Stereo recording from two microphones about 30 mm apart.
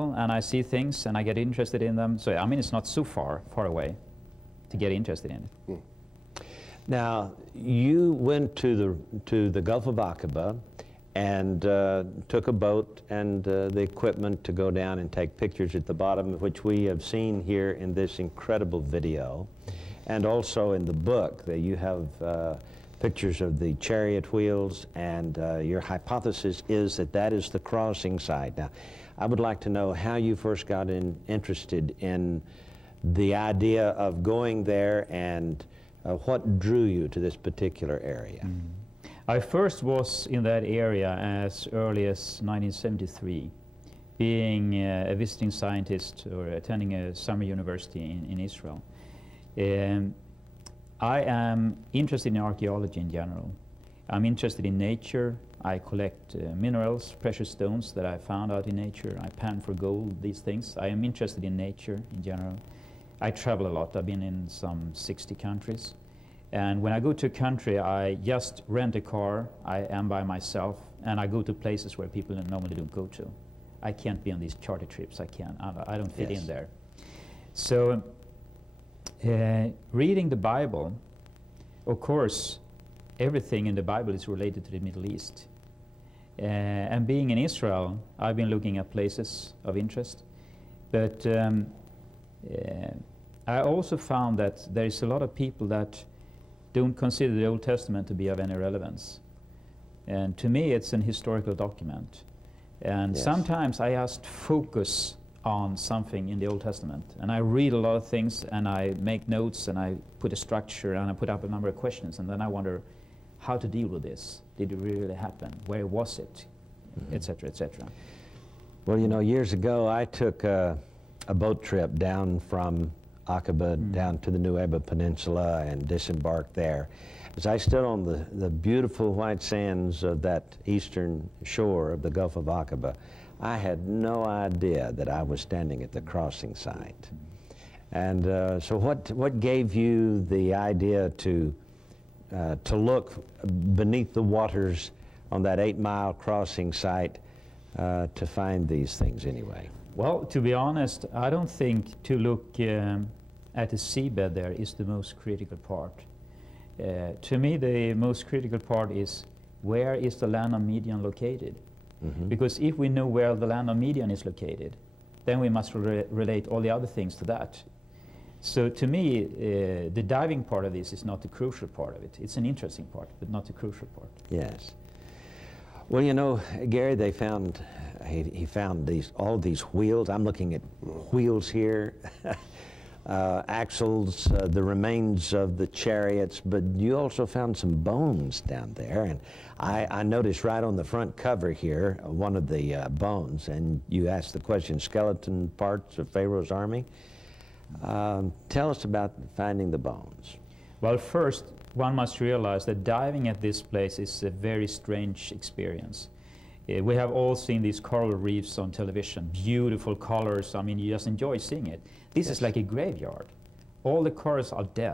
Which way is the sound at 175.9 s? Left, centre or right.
Right.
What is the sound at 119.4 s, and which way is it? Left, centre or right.
Speech, right.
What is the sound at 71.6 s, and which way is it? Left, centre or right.
Speech, right.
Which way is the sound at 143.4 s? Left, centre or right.
Right.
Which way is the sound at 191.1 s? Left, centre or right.
Right.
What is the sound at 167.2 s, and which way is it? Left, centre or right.
Speech, right.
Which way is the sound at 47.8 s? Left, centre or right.
Right.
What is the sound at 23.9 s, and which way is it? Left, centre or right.
Speech, right.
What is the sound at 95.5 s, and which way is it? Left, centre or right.
Speech, right.